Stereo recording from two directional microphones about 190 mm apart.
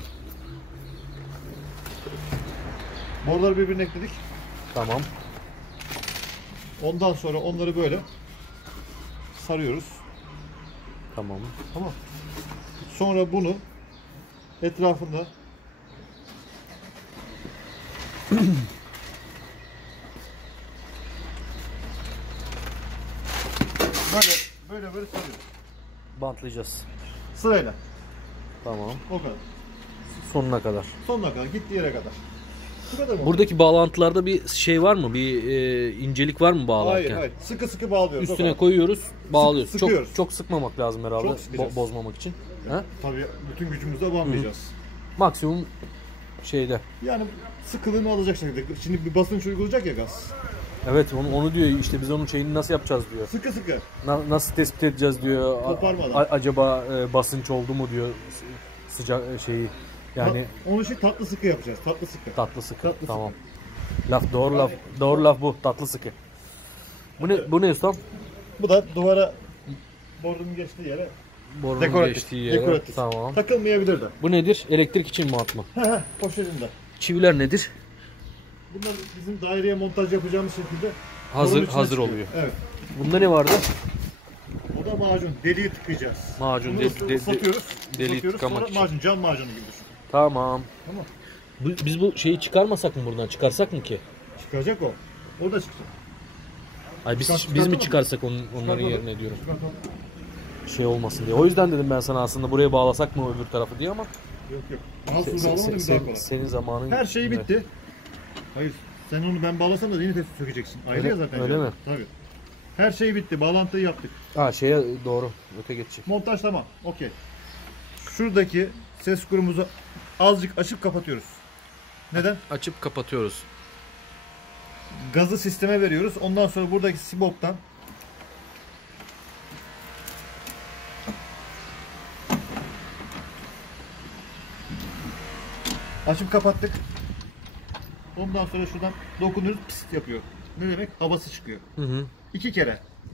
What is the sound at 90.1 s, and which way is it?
Speech, 10° left (ahead or behind).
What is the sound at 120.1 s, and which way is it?
Speech, 65° left (ahead or behind).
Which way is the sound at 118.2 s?
55° left (ahead or behind).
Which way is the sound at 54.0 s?
15° left (ahead or behind).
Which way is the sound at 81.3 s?
Centre (ahead or behind).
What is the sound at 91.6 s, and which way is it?
Speech, 35° left (ahead or behind).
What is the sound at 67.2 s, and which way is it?
Speech, 20° left (ahead or behind).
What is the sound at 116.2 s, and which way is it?
Speech, 60° left (ahead or behind).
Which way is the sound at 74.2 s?
30° left (ahead or behind).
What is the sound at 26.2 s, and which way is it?
A man's voice, 10° left (ahead or behind).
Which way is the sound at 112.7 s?
60° left (ahead or behind).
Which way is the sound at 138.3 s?
50° left (ahead or behind).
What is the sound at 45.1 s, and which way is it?
A man's voice, 15° left (ahead or behind).